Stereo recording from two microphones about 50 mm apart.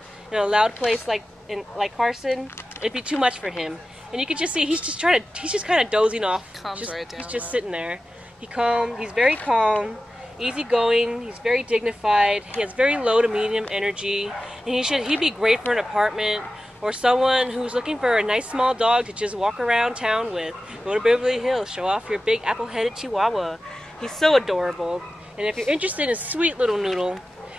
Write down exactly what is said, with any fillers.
in a loud place like in like Carson, it'd be too much for him. And you could just see he's just trying to, he's just kind of dozing off. Calms just, right down. He's just though. sitting there. He calm, he's very calm, easygoing, he's very dignified, he has very low to medium energy, and he should, he'd be great for an apartment or someone who's looking for a nice small dog to just walk around town with. Go to Beverly Hills, show off your big apple-headed Chihuahua. He's so adorable. And if you're interested in a sweet little noodle,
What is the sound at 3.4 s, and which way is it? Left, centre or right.
A woman's voice, centre.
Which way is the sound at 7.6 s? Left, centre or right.
Centre.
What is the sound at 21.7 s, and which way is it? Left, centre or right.
Speech, centre.